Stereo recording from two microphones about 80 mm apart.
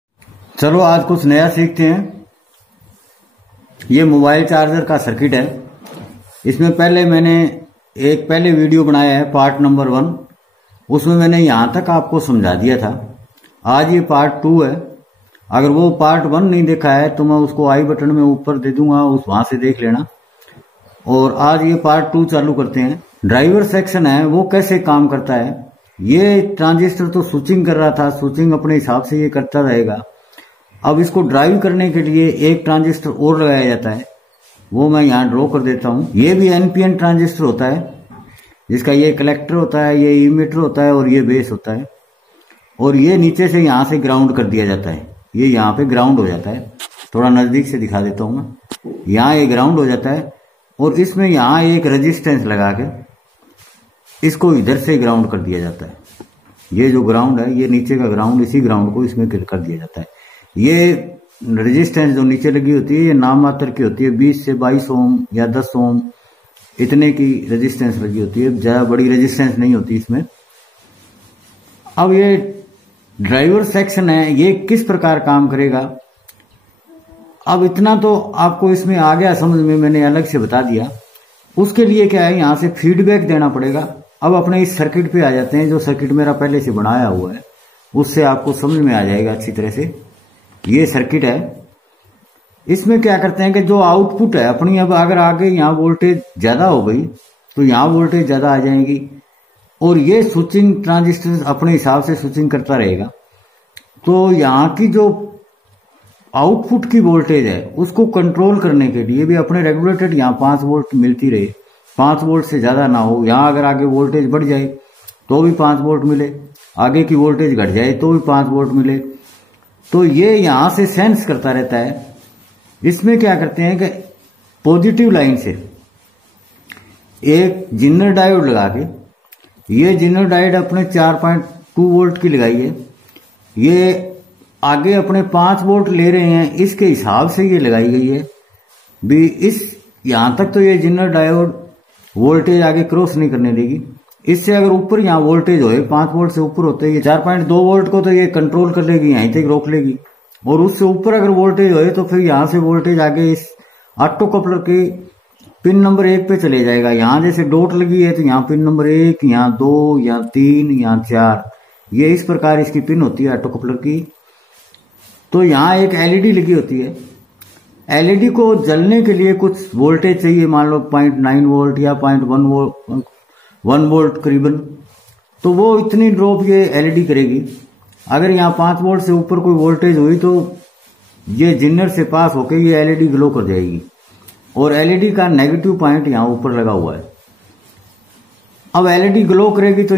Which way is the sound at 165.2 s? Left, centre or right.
Left.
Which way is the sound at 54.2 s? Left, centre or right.
Left.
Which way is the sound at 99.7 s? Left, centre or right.
Left.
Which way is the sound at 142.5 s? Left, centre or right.
Left.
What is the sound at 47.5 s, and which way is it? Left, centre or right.
Speech, left.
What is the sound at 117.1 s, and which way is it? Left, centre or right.
Speech, left.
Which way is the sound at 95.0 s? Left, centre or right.
Left.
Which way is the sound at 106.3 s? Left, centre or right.
Left.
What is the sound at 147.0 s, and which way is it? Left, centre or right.
Speech, left.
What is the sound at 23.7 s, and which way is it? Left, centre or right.
Speech, left.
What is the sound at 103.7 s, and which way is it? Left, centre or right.
Speech, left.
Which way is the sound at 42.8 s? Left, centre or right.
Left.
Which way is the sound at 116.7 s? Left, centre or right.
Left.